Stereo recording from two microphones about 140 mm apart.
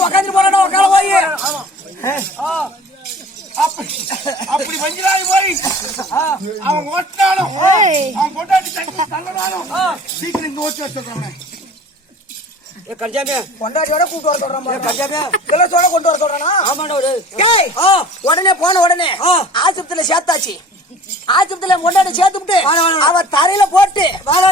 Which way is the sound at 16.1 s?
60° left (ahead or behind).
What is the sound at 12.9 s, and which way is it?
Speech, 5° right (ahead or behind).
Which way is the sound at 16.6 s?
35° left (ahead or behind).